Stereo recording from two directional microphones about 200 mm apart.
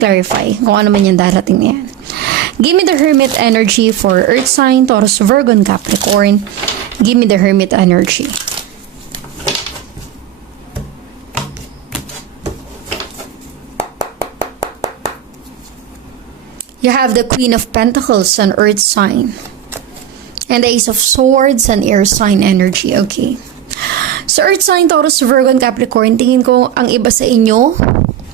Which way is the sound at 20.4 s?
50° right (ahead or behind).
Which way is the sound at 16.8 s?
50° right (ahead or behind).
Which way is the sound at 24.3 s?
55° right (ahead or behind).